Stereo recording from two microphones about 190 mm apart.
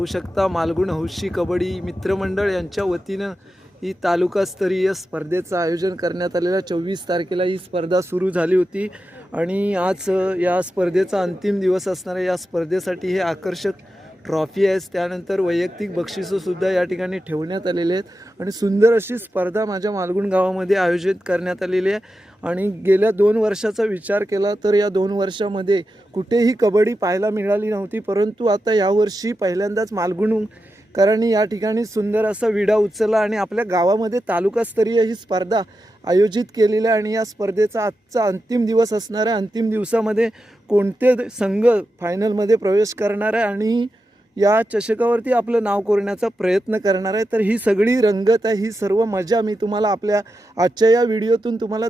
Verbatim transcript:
होऊ शकता मालगुण हौशी कबड्डी मित्रमंडळ यांच्या वतीनं ही तालुकास्तरीय स्पर्धेचं आयोजन करण्यात आलेलं. चोवीस तारखेला ही स्पर्धा सुरू झाली होती आणि आज या स्पर्धेचा अंतिम दिवस असणार आहे. या स्पर्धेसाठी हे आकर्षक ट्रॉफी आहे, त्यानंतर वैयक्तिक बक्षिसंसुद्धा या ठिकाणी ठेवण्यात आलेले आहेत आणि सुंदर अशी स्पर्धा माझ्या मालगुण गावामध्ये आयोजित करण्यात आलेली आहे. आणि गेल्या दोन वर्षाचा विचार केला तर या दोन वर्षामध्ये कुठेही कबड्डी पाहायला मिळाली नव्हती, परंतु आता यावर्षी पहिल्यांदाच मालगुणकरांनी या ठिकाणी सुंदर असा विडा उचलला आणि आपल्या गावामध्ये तालुकास्तरीय ही स्पर्धा आयोजित केलेली आहे. आणि या स्पर्धेचा आजचा अंतिम दिवस असणार आहे. अंतिम दिवसामध्ये कोणते संघ फायनलमध्ये प्रवेश करणार आहे आणि या चषकावरती आपलं नाव कोरण्याचा प्रयत्न करणार आहे. तर ही सगळी रंगत आहे, ही सर्व मजा मी तुम्हाला आपल्या आजच्या या व्हिडिओतून तुम्हाला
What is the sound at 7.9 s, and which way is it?
Speech, 10° right (ahead or behind).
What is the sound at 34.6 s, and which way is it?
Speech, 20° right (ahead or behind).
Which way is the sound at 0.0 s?
Centre (ahead or behind).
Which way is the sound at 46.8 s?
20° right (ahead or behind).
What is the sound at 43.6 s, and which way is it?
Speech, 20° right (ahead or behind).